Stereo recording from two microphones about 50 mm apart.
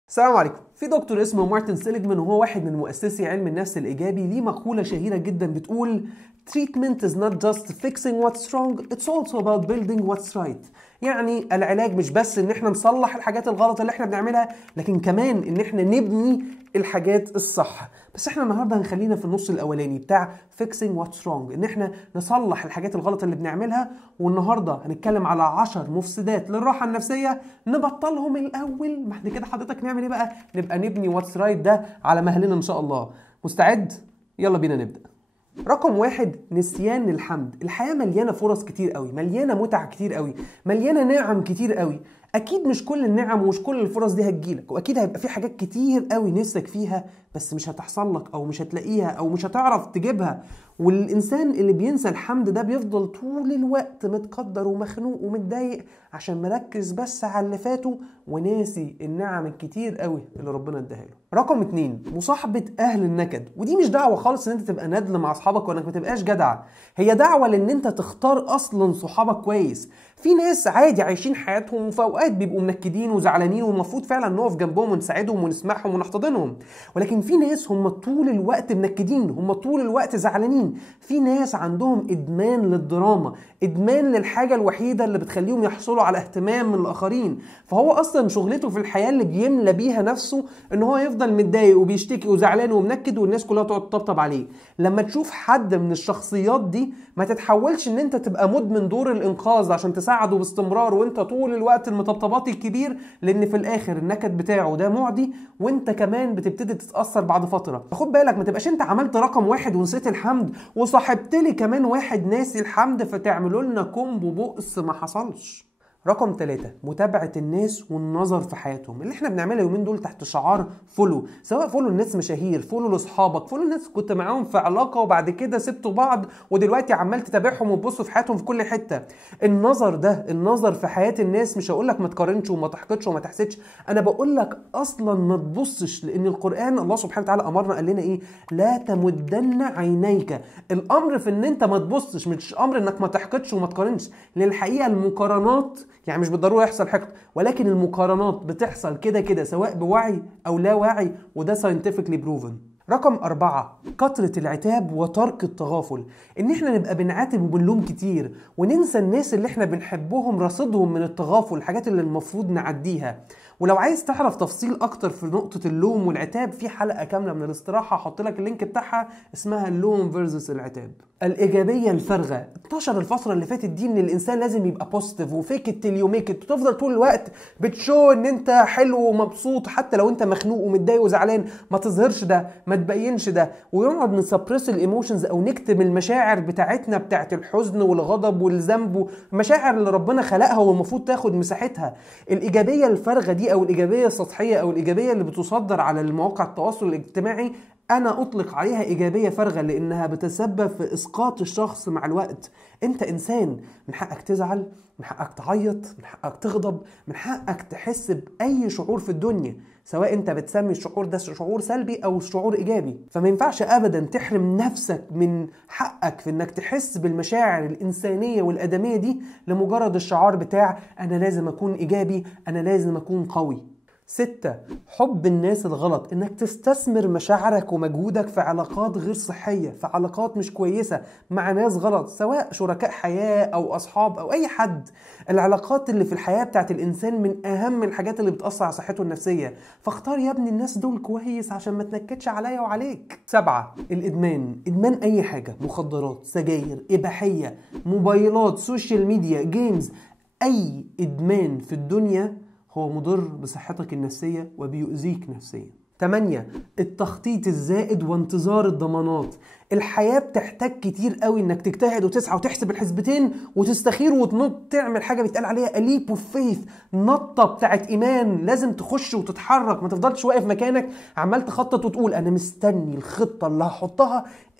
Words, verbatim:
السلام عليكم. في دكتور اسمه مارتن سيليجمان وهو واحد من مؤسسي علم النفس الإيجابي ليه مقولة شهيرة جدا بتقول treatment is not just fixing what's wrong, it's also about building what's right. يعني العلاج مش بس ان احنا نصلح الحاجات الغلط اللي احنا بنعملها، لكن كمان ان احنا نبني الحاجات الصح. بس احنا النهارده هنخلينا في النص الاولاني بتاع fixing what's wrong، ان احنا نصلح الحاجات الغلط اللي بنعملها. والنهارده هنتكلم على عشر مفسدات للراحه النفسيه نبطلهم الاول، بعد كده حضرتك نعمل ايه بقى؟ نبقى نبني what's right ده على مهلنا ان شاء الله. مستعد؟ يلا بينا نبدأ. رقم واحد، نسيان الحمد. الحياة مليانة فرص كتير قوي، مليانة متع كتير قوي، مليانة نعم كتير قوي. اكيد مش كل النعم ومش كل الفرص دي هتجيلك، واكيد هيبقى في حاجات كتير قوي نفسك فيها بس مش هتحصل لك او مش هتلاقيها او مش هتعرف تجيبها. والانسان اللي بينسى الحمد ده بيفضل طول الوقت متقدر ومخنوق ومتضايق عشان مركز بس على اللي فاته وناسي النعم الكتير قوي اللي ربنا اداها له. رقم اتنين، مصاحبة اهل النكد. ودي مش دعوة خالص ان انت تبقى ندل مع اصحابك وانك ما تبقاش جدع، هي دعوة لان انت تختار اصلا صحابك كويس. في ناس عادي عايشين حياتهم وفي اوقات بيبقوا منكدين وزعلانين والمفروض فعلا نقف جنبهم ونساعدهم ونسمعهم ونحتضنهم، ولكن في ناس هم طول الوقت منكدين، هم طول الوقت زعلانين. في ناس عندهم ادمان للدراما، ادمان للحاجه الوحيده اللي بتخليهم يحصلوا على اهتمام من الاخرين. فهو اصلا شغلته في الحياه اللي بيملى بيها نفسه ان هو يفضل متضايق وبيشتكي وزعلان ومنكد والناس كلها تقعد تطبطب عليه. لما تشوف حد من الشخصيات دي ما تتحولش ان انت تبقى مدمن دور الانقاذ عشان تساعده باستمرار وانت طول الوقت المطبطبات الكبير، لان في الاخر النكد بتاعه ده معدي وانت كمان بتبتدي تتاثر بعد فتره. خد بالك ما تبقاش انت عملت رقم واحد ونسيت الحمد وصاحبت لي كمان واحد ناسي الحمد فتعملوا لنا كومبو بؤس ما حصلش. رقم ثلاثة، متابعة الناس والنظر في حياتهم. اللي احنا بنعملها يومين دول تحت شعار فولو، سواء فولو الناس مشاهير، فولو لاصحابك، فولو الناس كنت معاهم في علاقة وبعد كده سبتوا بعض ودلوقتي عمال تتابعهم وتبصوا في حياتهم في كل حتة. النظر ده، النظر في حياة الناس، مش هقول لك ما تقارنش وما تحقدش وما تحسدش، انا بقول لك اصلا ما تبصش، لان القرآن الله سبحانه وتعالى امرنا قال لنا ايه؟ لا تمدن عينيك. الامر في ان انت ما تبصش، مش امر انك ما تحقدش وما تقارنش، لان الحقيقة المقارنات يعني مش بالضروره يحصل حقد، ولكن المقارنات بتحصل كده كده سواء بوعي او لا وعي، وده ساينتفيكلي بروفن. رقم أربعة، كثرة العتاب وترك التغافل. إن إحنا نبقى بنعاتب وبنلوم كتير وننسى الناس اللي إحنا بنحبهم رصيدهم من التغافل، الحاجات اللي المفروض نعديها. ولو عايز تعرف تفصيل أكتر في نقطة اللوم والعتاب في حلقة كاملة من الاستراحة هحط لك اللينك بتاعها اسمها اللوم فيرسس العتاب. الإيجابية الفارغة. انتشر الفترة اللي فاتت دي إن الإنسان لازم يبقى بوزيتيف وفيك ات تيل يو ميك ات، وتفضل طول الوقت بتشو إن أنت حلو ومبسوط حتى لو أنت مخنوق ومتضايق وزعلان، ما تظهرش ده، ما تبينش ده، ونقعد نسبرس الايموشنز او نكتم المشاعر بتاعتنا بتاعت الحزن والغضب والذنب، المشاعر اللي ربنا خلقها والمفروض تاخد مساحتها. الإيجابية الفارغة دي او الإيجابية السطحية او الإيجابية اللي بتصدر على المواقع التواصل الاجتماعي أنا أطلق عليها إيجابية فارغة لأنها بتسبب في إسقاط الشخص مع الوقت. أنت إنسان، من حقك تزعل، من حقك تعيط، من حقك تغضب، من حقك تحس بأي شعور في الدنيا، سواء أنت بتسمي الشعور ده شعور سلبي أو شعور إيجابي. فما ينفعش أبدا تحرم نفسك من حقك في أنك تحس بالمشاعر الإنسانية والأدمية دي لمجرد الشعار بتاع أنا لازم أكون إيجابي، أنا لازم أكون قوي. ستة، حب الناس الغلط. انك تستثمر مشاعرك ومجهودك في علاقات غير صحية، في علاقات مش كويسة مع ناس غلط، سواء شركاء حياة او اصحاب او اي حد. العلاقات اللي في الحياة بتاعت الانسان من اهم الحاجات اللي بتأثر على صحته النفسية، فاختار يا ابني الناس دول كويس عشان ما تنكدش عليا وعليك. سبعة، الادمان. ادمان اي حاجة، مخدرات، سجاير، اباحية، موبايلات، سوشيال ميديا، جيمز. اي ادمان في الدنيا هو مضر بصحتك النفسية وبيؤذيك نفسيا. ثمانية، التخطيط الزائد وانتظار الضمانات. الحياة بتحتاج كتير قوي انك تجتهد وتسعى وتحسب الحسبتين وتستخير وتنط تعمل حاجة بيتقال عليها ليب اوف فيث، نطة بتاعت ايمان. لازم تخش وتتحرك، ما تفضلش واقف مكانك عمال تخطط وتقول انا مستني الخطة اللي هحطها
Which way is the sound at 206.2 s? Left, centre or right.
Centre.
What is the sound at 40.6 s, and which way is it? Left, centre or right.
A woman's voice, right.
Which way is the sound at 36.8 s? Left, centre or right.
Right.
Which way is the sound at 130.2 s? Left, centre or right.
Right.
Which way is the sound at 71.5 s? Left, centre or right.
Centre.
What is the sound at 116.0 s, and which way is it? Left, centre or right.
A woman's voice, centre.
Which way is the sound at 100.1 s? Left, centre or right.
Right.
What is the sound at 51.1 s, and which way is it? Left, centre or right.
A woman's voice, centre.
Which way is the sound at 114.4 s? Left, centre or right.
Centre.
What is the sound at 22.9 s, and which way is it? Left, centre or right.
Speech, centre.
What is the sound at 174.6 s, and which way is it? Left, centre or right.
Speech, right.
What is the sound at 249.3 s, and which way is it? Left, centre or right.
Speech, right.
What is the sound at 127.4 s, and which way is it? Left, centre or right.
Speech, right.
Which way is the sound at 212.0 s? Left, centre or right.
Centre.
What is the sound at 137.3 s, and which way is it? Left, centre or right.
A man's voice, centre.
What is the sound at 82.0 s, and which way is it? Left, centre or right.
A woman's voice, right.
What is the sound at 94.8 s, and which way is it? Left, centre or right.
Speech, right.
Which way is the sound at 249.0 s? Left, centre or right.
Centre.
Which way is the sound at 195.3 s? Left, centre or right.
Centre.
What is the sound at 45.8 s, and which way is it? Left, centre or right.
A woman's voice, centre.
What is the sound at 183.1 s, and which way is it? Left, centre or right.
Speech, centre.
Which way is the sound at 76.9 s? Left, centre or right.
Right.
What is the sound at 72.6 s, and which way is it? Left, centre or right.
Speech, right.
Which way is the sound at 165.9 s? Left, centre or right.
Centre.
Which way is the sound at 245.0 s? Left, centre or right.
Right.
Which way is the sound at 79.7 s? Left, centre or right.
Centre.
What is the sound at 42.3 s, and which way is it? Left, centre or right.
Speech, centre.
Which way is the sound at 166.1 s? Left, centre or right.
Centre.